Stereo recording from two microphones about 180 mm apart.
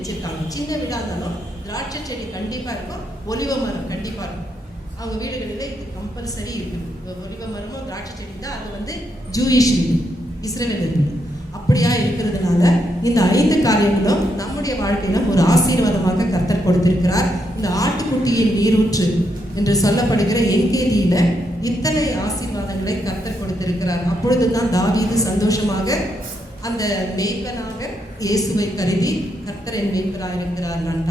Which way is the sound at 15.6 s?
20° left (ahead or behind).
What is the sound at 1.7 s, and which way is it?
A woman's voice, 20° left (ahead or behind).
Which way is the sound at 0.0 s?
20° left (ahead or behind).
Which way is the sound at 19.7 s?
20° left (ahead or behind).